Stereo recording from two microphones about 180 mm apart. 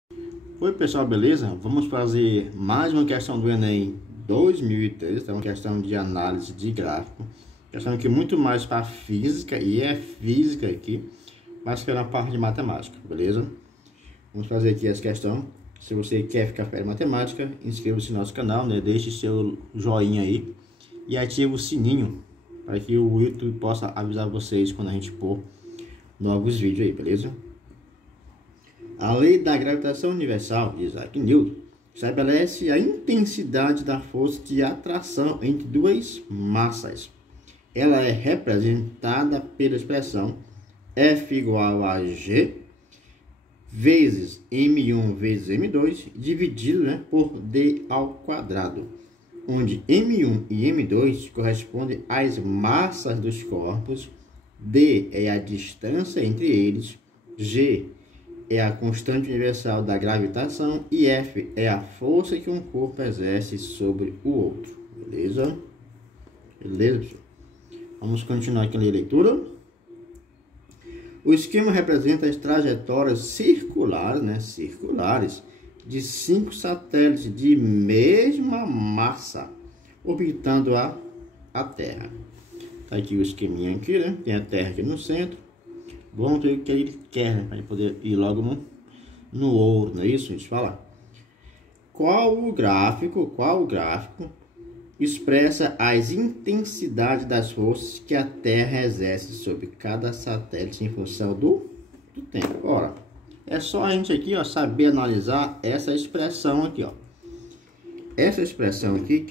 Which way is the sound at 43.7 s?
40° right (ahead or behind).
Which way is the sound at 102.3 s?
40° right (ahead or behind).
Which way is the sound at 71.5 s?
45° right (ahead or behind).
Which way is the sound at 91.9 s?
45° right (ahead or behind).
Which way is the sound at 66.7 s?
40° right (ahead or behind).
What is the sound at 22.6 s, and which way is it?
Speech, 35° right (ahead or behind).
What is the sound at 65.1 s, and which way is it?
Speech, 45° right (ahead or behind).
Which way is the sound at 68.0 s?
40° right (ahead or behind).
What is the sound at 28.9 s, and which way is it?
Speech, 40° right (ahead or behind).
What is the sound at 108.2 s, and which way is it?
Speech, 55° right (ahead or behind).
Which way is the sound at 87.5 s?
35° right (ahead or behind).